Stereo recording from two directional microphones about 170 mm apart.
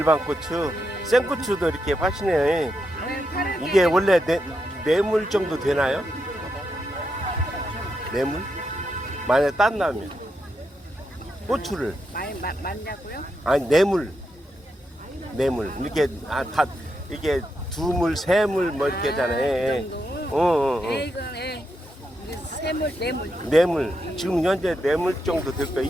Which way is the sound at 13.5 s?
Centre (ahead or behind).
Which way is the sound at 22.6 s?
75° left (ahead or behind).